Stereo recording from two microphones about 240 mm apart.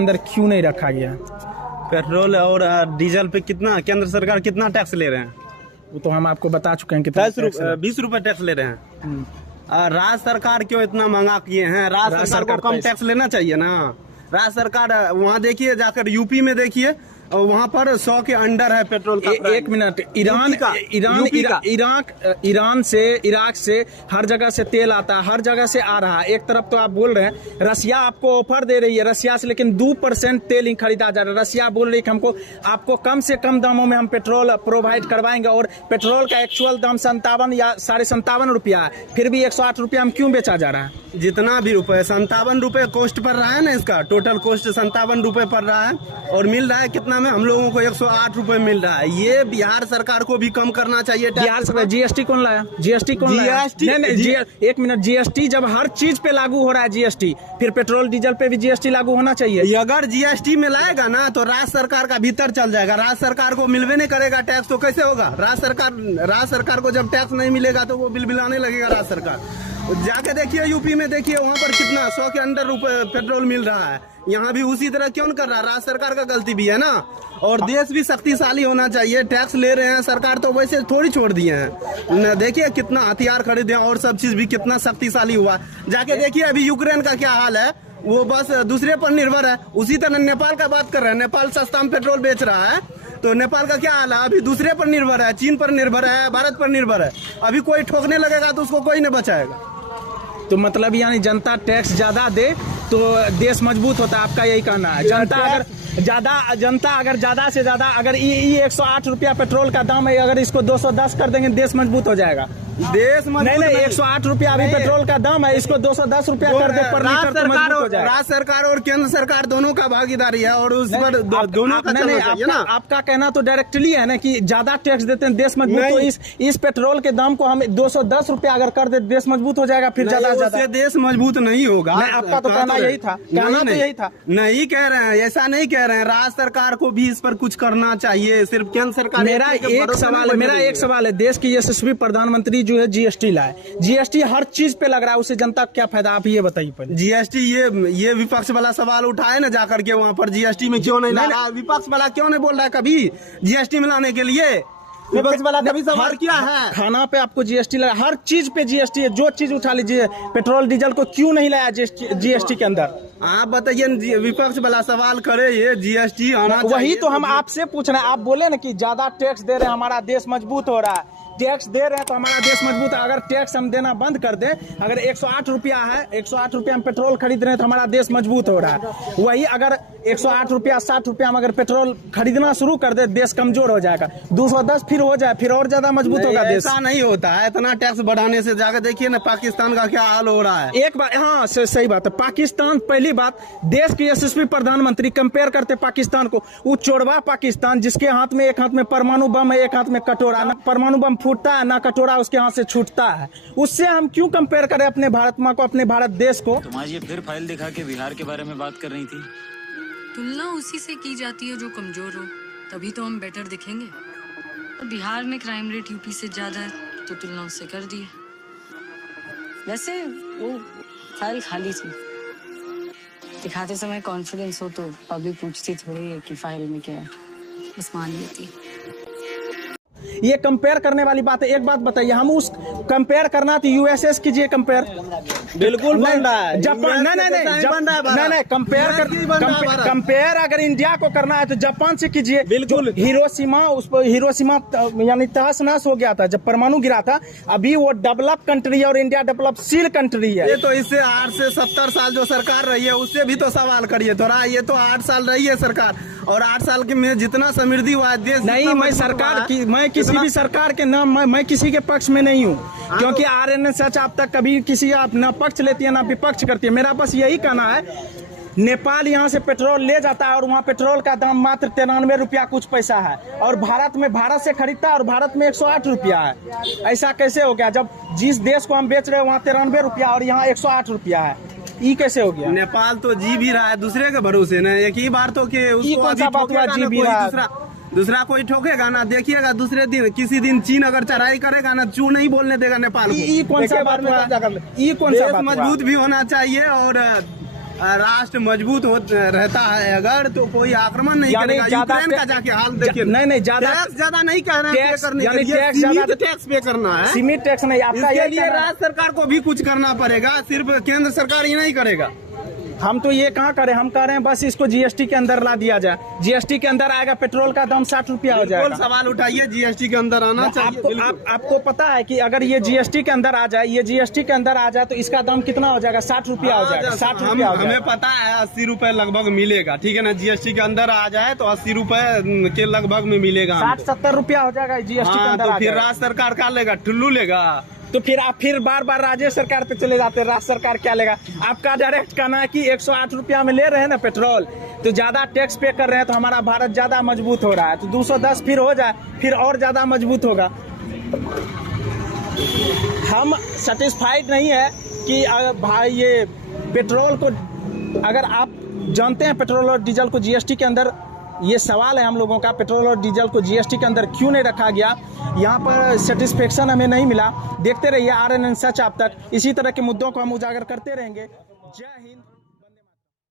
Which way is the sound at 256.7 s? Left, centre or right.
Right.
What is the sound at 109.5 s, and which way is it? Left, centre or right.
A man's voice, right.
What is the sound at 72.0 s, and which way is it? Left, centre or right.
A man's voice, right.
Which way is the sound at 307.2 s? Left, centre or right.
Right.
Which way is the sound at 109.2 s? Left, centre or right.
Right.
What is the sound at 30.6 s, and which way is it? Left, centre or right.
Speech, right.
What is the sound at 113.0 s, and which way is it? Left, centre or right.
A man's voice, right.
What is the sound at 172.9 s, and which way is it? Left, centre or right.
Speech, right.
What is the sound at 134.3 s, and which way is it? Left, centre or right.
Speech, right.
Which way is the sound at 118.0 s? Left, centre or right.
Right.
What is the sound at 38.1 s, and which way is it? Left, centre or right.
Speech, right.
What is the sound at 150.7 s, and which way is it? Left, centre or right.
Speech, centre.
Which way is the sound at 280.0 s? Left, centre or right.
Right.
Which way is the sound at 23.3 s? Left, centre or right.
Right.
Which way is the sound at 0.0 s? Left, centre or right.
Right.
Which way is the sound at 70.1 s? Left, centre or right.
Right.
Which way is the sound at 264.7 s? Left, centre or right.
Right.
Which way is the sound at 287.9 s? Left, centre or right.
Right.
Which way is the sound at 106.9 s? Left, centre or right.
Right.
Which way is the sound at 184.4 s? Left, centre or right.
Right.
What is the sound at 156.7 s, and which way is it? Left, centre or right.
Speech, right.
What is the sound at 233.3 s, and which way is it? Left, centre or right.
A man's voice, right.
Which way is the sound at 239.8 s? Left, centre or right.
Right.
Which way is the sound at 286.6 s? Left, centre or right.
Centre.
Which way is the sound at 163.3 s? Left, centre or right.
Right.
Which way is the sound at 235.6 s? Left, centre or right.
Right.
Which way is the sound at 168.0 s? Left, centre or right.
Centre.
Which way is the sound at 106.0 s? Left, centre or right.
Right.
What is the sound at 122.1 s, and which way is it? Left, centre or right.
Speech, right.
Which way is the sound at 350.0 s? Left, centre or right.
Right.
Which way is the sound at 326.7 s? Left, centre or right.
Right.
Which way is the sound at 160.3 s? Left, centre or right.
Right.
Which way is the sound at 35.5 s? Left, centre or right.
Right.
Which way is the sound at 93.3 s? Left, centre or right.
Right.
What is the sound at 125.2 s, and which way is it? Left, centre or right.
Speech, right.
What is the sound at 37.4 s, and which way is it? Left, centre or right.
Speech, right.